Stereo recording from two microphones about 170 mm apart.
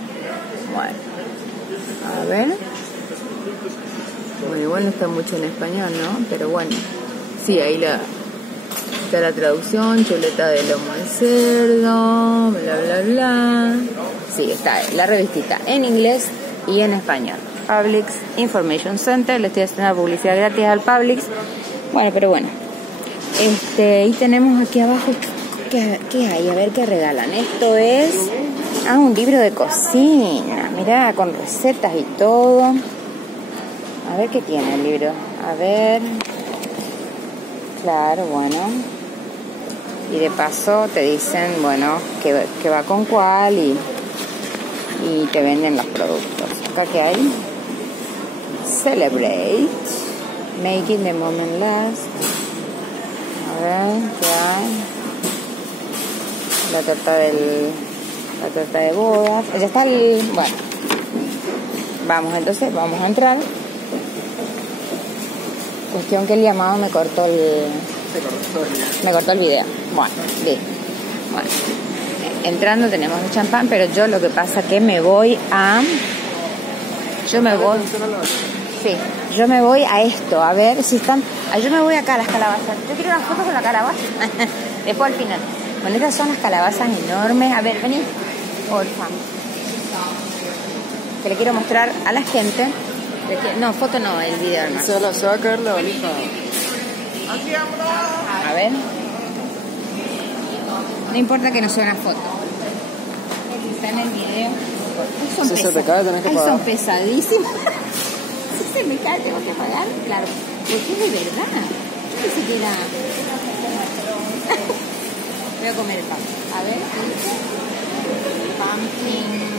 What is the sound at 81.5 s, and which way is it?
A woman's voice, centre (ahead or behind).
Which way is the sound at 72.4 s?
5° left (ahead or behind).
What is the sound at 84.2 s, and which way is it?
Speech, centre (ahead or behind).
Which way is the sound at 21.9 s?
35° left (ahead or behind).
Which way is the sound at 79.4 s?
15° left (ahead or behind).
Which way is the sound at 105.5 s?
50° left (ahead or behind).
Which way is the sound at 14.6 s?
20° left (ahead or behind).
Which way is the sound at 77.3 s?
5° right (ahead or behind).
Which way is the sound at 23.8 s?
40° left (ahead or behind).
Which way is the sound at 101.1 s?
65° left (ahead or behind).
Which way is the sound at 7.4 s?
10° left (ahead or behind).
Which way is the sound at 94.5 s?
25° left (ahead or behind).